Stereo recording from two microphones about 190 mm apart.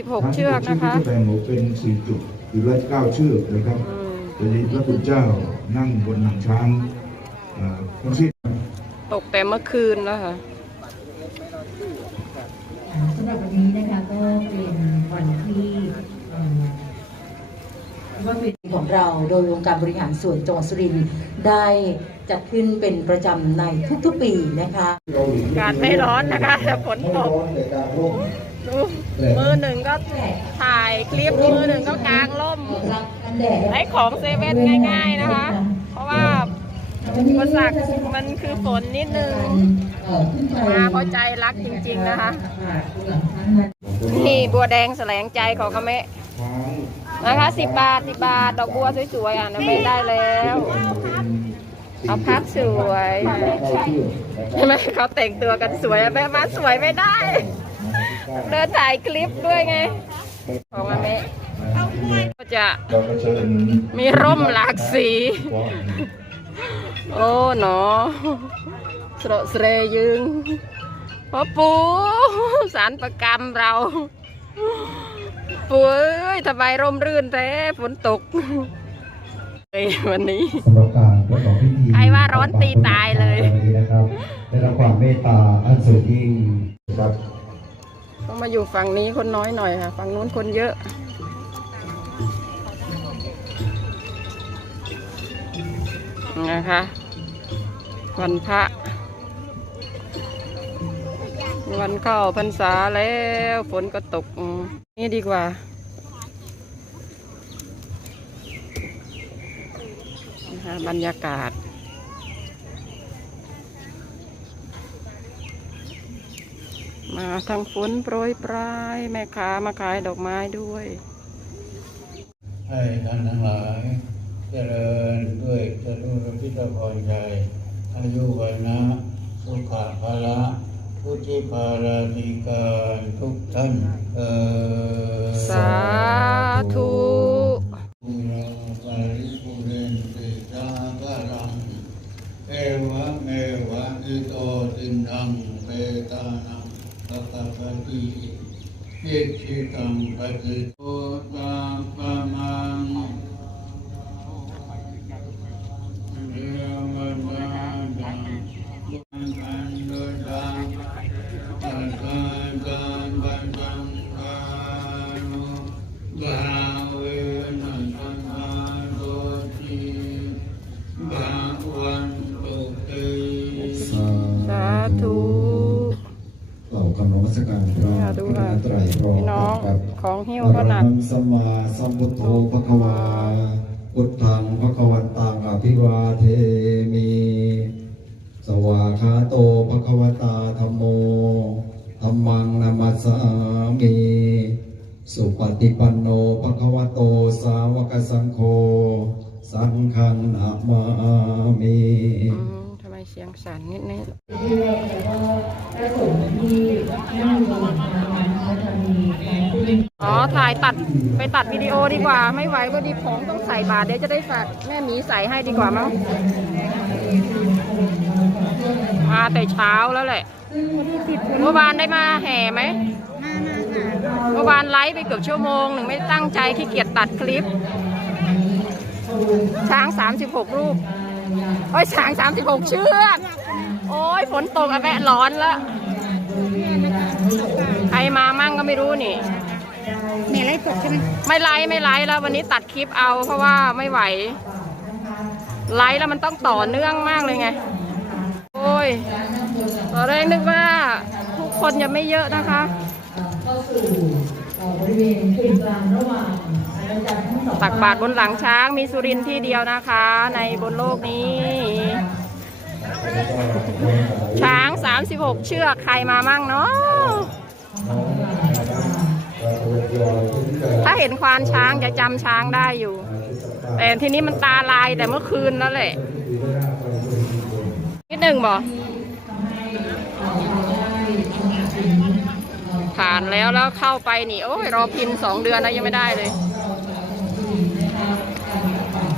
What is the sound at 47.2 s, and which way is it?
Speech, 5° left (ahead or behind).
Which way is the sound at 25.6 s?
10° right (ahead or behind).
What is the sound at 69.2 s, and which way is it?
Music, 25° right (ahead or behind).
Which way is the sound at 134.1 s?
60° right (ahead or behind).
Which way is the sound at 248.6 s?
5° right (ahead or behind).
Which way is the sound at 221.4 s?
5° right (ahead or behind).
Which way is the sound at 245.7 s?
Centre (ahead or behind).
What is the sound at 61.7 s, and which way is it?
Music, 45° left (ahead or behind).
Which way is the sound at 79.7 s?
Centre (ahead or behind).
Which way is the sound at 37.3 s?
10° right (ahead or behind).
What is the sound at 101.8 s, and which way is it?
Speech, centre (ahead or behind).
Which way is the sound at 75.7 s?
Centre (ahead or behind).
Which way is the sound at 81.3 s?
10° right (ahead or behind).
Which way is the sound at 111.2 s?
5° right (ahead or behind).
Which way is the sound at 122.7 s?
60° right (ahead or behind).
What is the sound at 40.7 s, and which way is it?
Speech, 15° right (ahead or behind).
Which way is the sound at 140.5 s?
60° right (ahead or behind).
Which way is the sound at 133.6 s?
55° right (ahead or behind).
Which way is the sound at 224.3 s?
Centre (ahead or behind).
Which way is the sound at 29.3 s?
15° right (ahead or behind).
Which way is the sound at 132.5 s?
45° right (ahead or behind).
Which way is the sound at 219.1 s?
5° right (ahead or behind).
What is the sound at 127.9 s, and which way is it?
A man's voice, 40° right (ahead or behind).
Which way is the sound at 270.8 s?
15° right (ahead or behind).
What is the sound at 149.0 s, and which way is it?
A man's voice, 65° right (ahead or behind).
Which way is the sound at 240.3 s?
45° right (ahead or behind).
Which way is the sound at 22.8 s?
50° left (ahead or behind).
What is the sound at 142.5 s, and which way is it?
Mantra, 65° right (ahead or behind).